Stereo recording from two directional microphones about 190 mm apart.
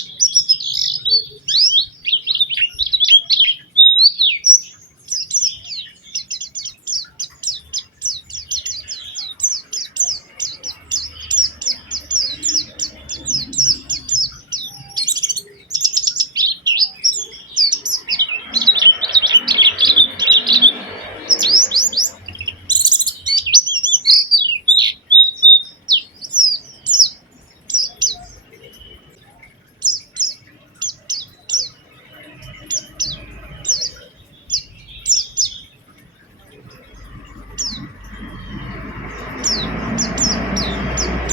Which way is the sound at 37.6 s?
20° right (ahead or behind).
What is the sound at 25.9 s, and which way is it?
Bird, 25° right (ahead or behind).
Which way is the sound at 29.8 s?
20° right (ahead or behind).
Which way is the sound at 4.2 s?
25° right (ahead or behind).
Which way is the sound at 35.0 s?
20° right (ahead or behind).